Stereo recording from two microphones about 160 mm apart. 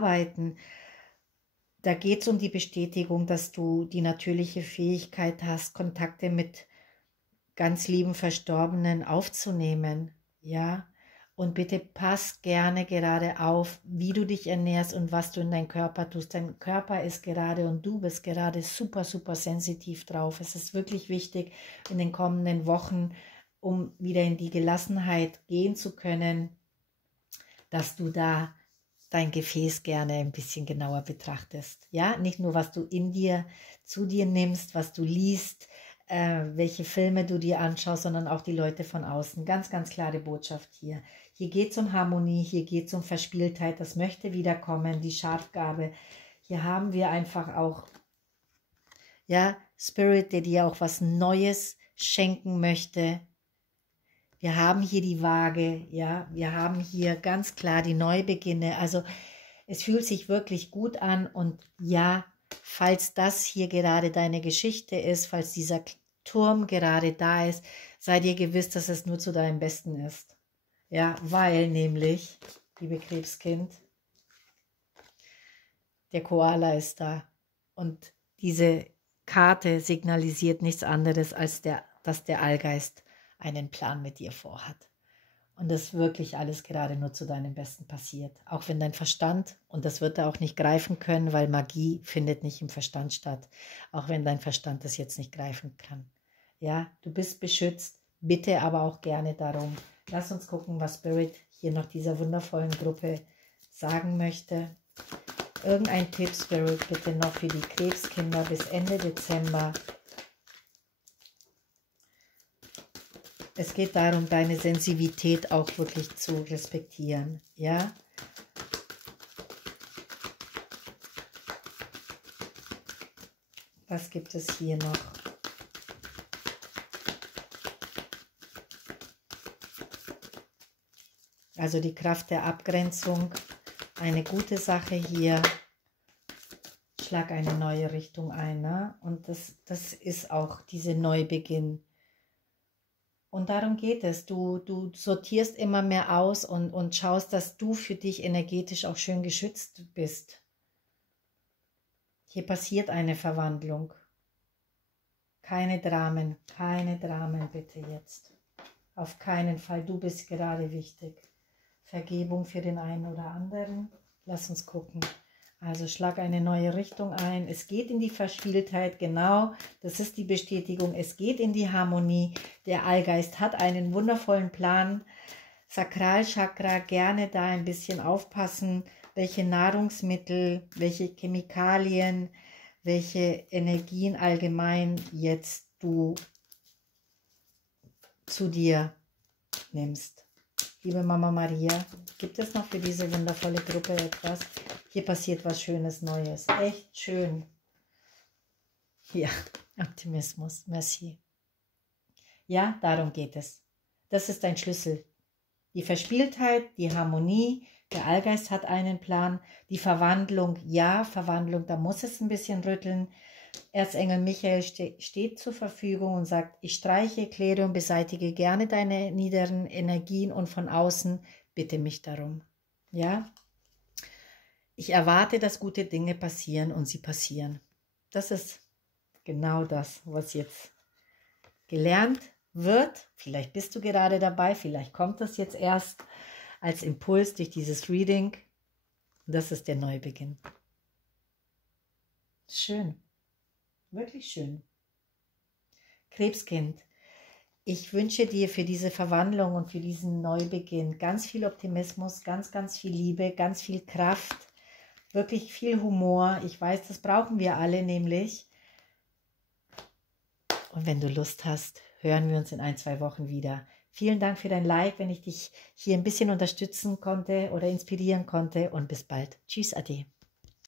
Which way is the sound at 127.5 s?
20° left (ahead or behind).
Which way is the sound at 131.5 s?
45° left (ahead or behind).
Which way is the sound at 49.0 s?
55° left (ahead or behind).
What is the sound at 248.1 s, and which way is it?
Speech, 55° left (ahead or behind).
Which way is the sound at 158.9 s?
55° left (ahead or behind).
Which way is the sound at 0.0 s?
50° left (ahead or behind).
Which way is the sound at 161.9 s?
45° left (ahead or behind).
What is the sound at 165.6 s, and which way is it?
Speech, 45° left (ahead or behind).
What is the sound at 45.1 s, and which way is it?
Speech, 40° left (ahead or behind).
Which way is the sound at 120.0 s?
25° left (ahead or behind).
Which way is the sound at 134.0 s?
50° left (ahead or behind).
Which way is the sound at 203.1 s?
45° left (ahead or behind).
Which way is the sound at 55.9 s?
60° left (ahead or behind).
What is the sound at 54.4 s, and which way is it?
Speech, 45° left (ahead or behind).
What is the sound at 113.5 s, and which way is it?
Speech, 55° left (ahead or behind).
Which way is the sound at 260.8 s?
45° left (ahead or behind).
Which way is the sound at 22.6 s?
45° left (ahead or behind).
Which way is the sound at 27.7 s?
45° left (ahead or behind).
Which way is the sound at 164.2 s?
60° left (ahead or behind).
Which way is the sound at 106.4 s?
20° left (ahead or behind).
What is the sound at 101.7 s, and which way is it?
Speech, 40° left (ahead or behind).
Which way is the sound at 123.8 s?
50° left (ahead or behind).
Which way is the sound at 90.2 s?
50° left (ahead or behind).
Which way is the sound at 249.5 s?
35° left (ahead or behind).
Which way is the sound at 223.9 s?
55° left (ahead or behind).